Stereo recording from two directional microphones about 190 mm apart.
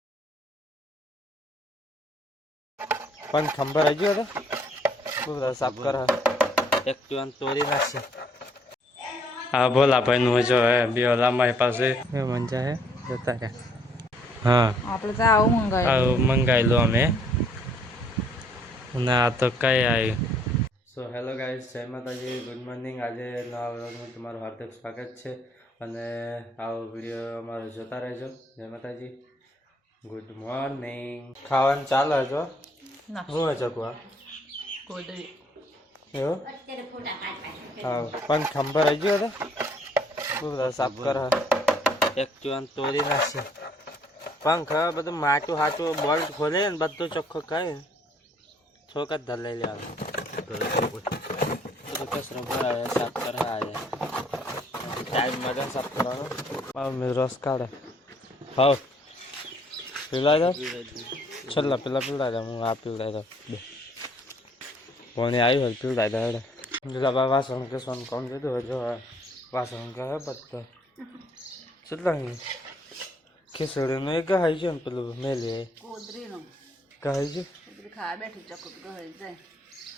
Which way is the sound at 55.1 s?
30° left (ahead or behind).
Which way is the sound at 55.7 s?
20° left (ahead or behind).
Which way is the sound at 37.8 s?
15° left (ahead or behind).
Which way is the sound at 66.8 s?
25° left (ahead or behind).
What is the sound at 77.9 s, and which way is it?
Speech, centre (ahead or behind).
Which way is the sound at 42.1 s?
35° left (ahead or behind).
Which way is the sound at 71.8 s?
10° left (ahead or behind).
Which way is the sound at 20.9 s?
10° left (ahead or behind).